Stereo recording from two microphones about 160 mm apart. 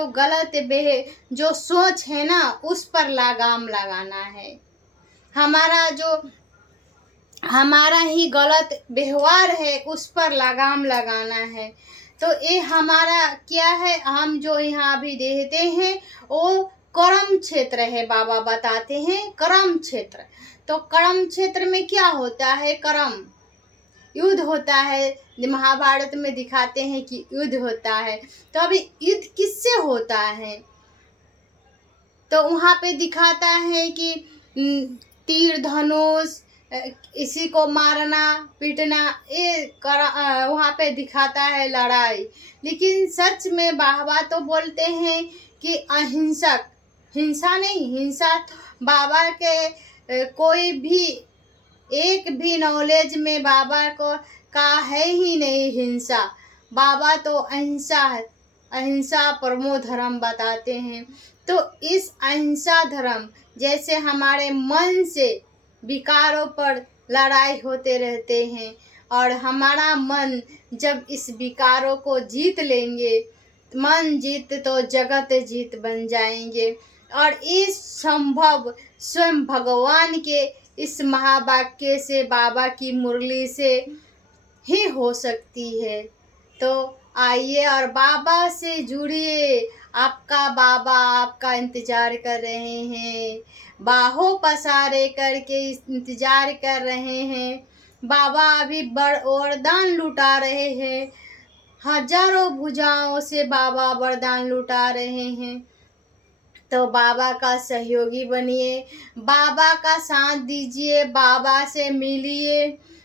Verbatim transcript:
तो गलत बेहे जो सोच है ना उस पर लगाम लगाना है। हमारा जो हमारा ही गलत व्यवहार है उस पर लगाम लगाना है। तो ये हमारा क्या है, हम जो यहाँ अभी रहते हैं वो कर्म क्षेत्र है। बाबा बताते हैं कर्म क्षेत्र। तो कर्म क्षेत्र में क्या होता है, कर्म युद्ध होता है। महाभारत में दिखाते हैं कि युद्ध होता है। तो अभी युद्ध किससे होता है, तो वहाँ पे दिखाता है कि तीर धनुष, इसी को मारना पीटना, ये कर वहाँ पे दिखाता है लड़ाई। लेकिन सच में बाबा तो बोलते हैं कि अहिंसक, हिंसा नहीं, हिंसा बाबा के कोई भी एक भी नॉलेज में बाबा को का है ही नहीं हिंसा। बाबा तो अहिंसा है, अहिंसा परमो धर्म बताते हैं। तो इस अहिंसा धर्म जैसे हमारे मन से विकारों पर लड़ाई होते रहते हैं और हमारा मन जब इस विकारों को जीत लेंगे, मन जीत तो जगत जीत बन जाएंगे। और इस संभव स्वयं भगवान के इस महावाक्य से, बाबा की मुरली से ही हो सकती है। तो आइए और बाबा से जुड़िए। आपका बाबा आपका इंतज़ार कर रहे हैं, बाहों पसारे करके इंतज़ार कर रहे हैं। बाबा अभी वरदान लुटा रहे हैं, हजारों भुजाओं से बाबा वरदान लुटा रहे हैं। तो बाबा का सहयोगी बनिए, बाबा का साथ दीजिए, बाबा से मिलिए।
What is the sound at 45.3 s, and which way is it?
A child's voice, 20° right (ahead or behind).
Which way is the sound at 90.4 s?
20° right (ahead or behind).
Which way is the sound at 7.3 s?
25° right (ahead or behind).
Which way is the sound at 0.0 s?
20° right (ahead or behind).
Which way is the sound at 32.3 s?
25° right (ahead or behind).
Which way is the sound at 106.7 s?
20° right (ahead or behind).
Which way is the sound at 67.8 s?
20° right (ahead or behind).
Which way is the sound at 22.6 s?
25° right (ahead or behind).